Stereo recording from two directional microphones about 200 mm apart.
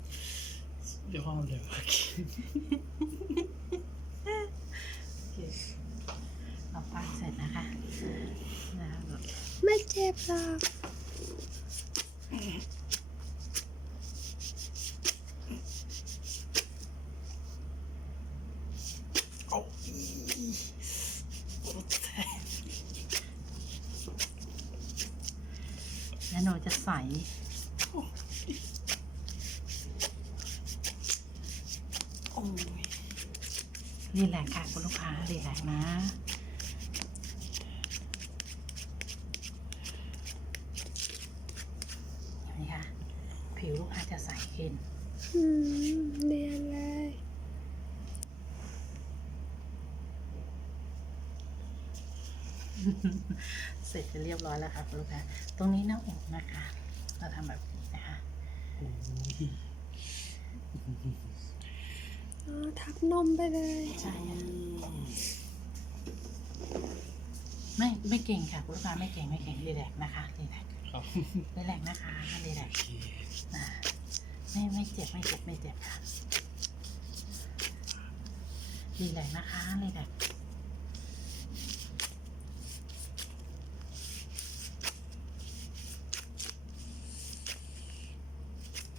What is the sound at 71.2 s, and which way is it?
Speech, 40° left (ahead or behind).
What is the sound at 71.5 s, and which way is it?
A woman's voice, 20° left (ahead or behind).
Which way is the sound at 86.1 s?
10° left (ahead or behind).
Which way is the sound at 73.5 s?
15° left (ahead or behind).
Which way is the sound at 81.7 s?
15° left (ahead or behind).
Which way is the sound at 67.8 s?
20° left (ahead or behind).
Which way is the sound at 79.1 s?
20° left (ahead or behind).